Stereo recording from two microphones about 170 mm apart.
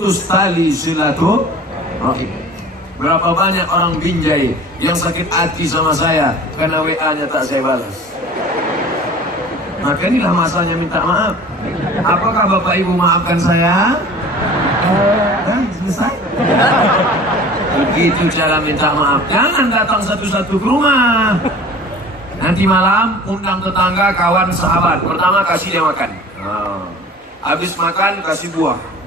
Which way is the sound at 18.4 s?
15° right (ahead or behind).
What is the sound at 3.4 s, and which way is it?
A man's voice, 20° right (ahead or behind).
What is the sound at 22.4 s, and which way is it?
A man's voice, 10° right (ahead or behind).